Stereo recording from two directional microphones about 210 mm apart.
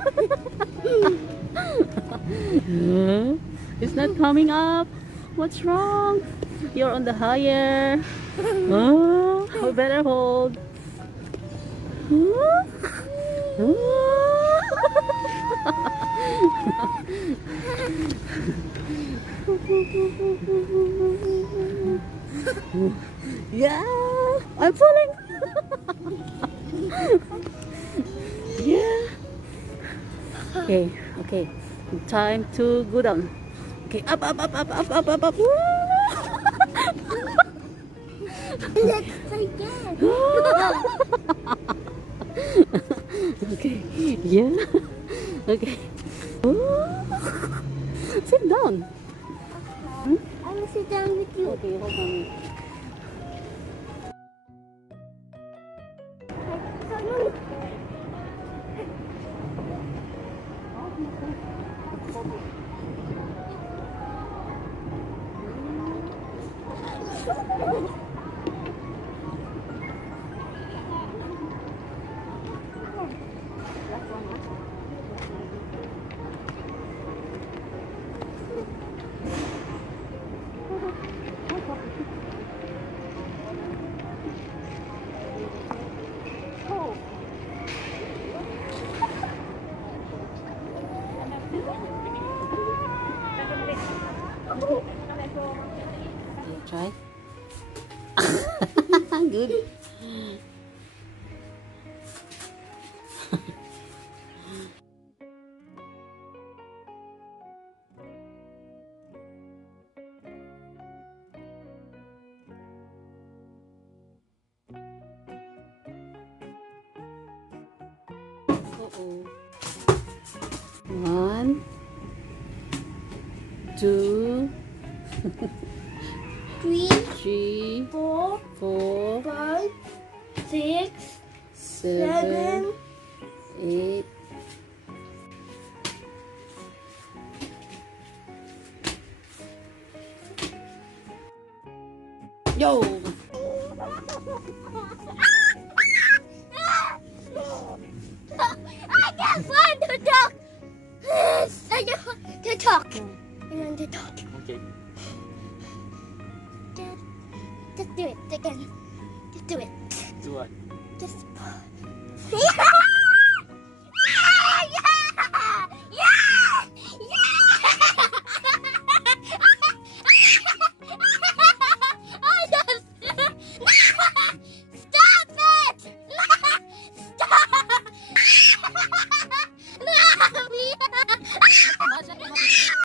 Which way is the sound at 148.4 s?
Centre (ahead or behind).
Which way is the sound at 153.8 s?
5° right (ahead or behind).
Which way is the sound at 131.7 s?
15° right (ahead or behind).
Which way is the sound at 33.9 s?
10° right (ahead or behind).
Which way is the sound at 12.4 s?
10° right (ahead or behind).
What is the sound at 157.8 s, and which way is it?
Music, 5° right (ahead or behind).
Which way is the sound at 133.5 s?
20° right (ahead or behind).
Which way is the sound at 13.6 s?
5° right (ahead or behind).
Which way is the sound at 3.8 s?
5° right (ahead or behind).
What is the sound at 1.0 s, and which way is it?
Music, 10° right (ahead or behind).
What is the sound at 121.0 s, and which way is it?
Music, 15° right (ahead or behind).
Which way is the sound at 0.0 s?
15° right (ahead or behind).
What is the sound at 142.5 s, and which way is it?
Music, 30° right (ahead or behind).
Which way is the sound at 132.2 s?
15° right (ahead or behind).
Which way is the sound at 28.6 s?
5° right (ahead or behind).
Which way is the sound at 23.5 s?
15° right (ahead or behind).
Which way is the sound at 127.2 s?
20° right (ahead or behind).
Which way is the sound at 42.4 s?
10° right (ahead or behind).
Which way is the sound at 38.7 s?
15° right (ahead or behind).